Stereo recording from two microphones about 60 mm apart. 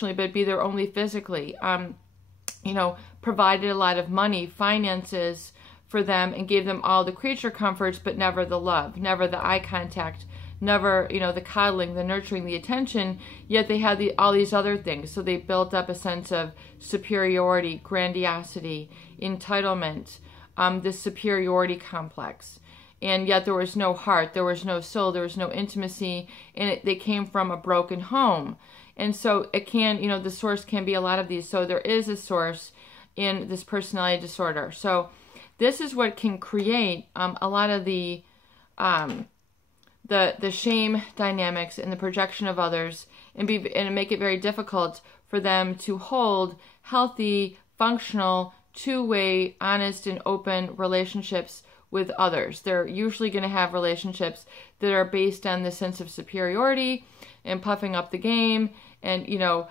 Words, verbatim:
but be there only physically. Um, you know, provided a lot of money, finances for them, and gave them all the creature comforts, but never the love, never the eye contact, never, you know, the coddling, the nurturing, the attention, yet they had the, all these other things. So they built up a sense of superiority, grandiosity, entitlement, um, this superiority complex. And yet there was no heart, there was no soul, there was no intimacy, and it, they came from a broken home. And so it can, you know, the source can be a lot of these. So there is a source in this personality disorder. So this is what can create um, a lot of the, um, the the shame dynamics and the projection of others, and be and make it very difficult for them to hold healthy, functional, two-way, honest, and open relationships with others. They're usually going to have relationships that are based on the sense of superiority and puffing up the game, and, you know,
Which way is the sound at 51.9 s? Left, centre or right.
Left.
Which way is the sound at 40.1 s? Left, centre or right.
Left.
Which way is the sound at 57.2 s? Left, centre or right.
Centre.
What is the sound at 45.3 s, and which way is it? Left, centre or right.
Speech, left.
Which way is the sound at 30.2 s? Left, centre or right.
Centre.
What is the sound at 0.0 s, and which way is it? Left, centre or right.
Speech, left.